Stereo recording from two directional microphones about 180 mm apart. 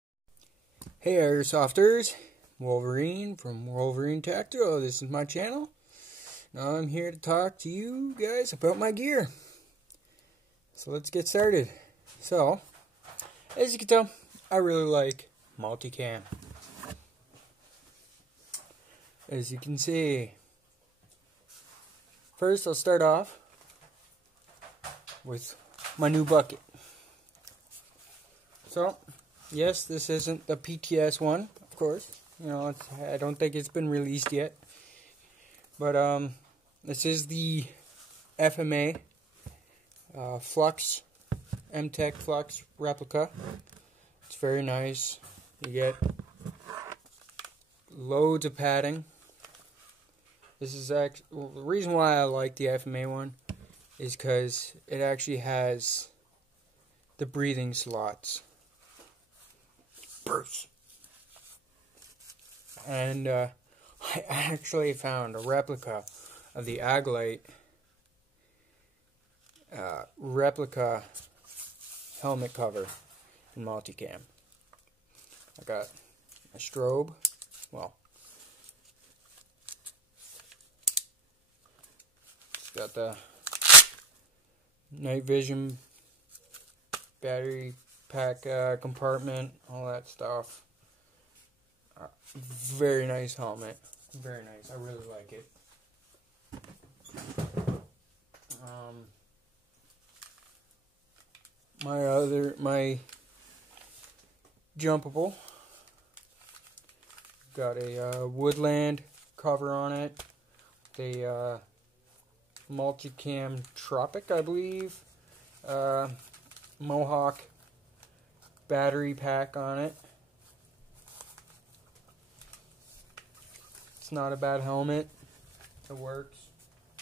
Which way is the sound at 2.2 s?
15° left (ahead or behind).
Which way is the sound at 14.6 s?
10° left (ahead or behind).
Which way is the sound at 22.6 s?
10° left (ahead or behind).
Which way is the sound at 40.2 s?
45° right (ahead or behind).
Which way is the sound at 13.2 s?
10° left (ahead or behind).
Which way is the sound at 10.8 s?
15° left (ahead or behind).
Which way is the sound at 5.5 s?
50° right (ahead or behind).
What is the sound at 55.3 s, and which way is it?
Speech, 45° right (ahead or behind).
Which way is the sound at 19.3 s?
10° left (ahead or behind).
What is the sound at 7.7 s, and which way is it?
Speech, 50° right (ahead or behind).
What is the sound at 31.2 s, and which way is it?
Speech, 45° right (ahead or behind).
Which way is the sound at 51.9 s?
10° left (ahead or behind).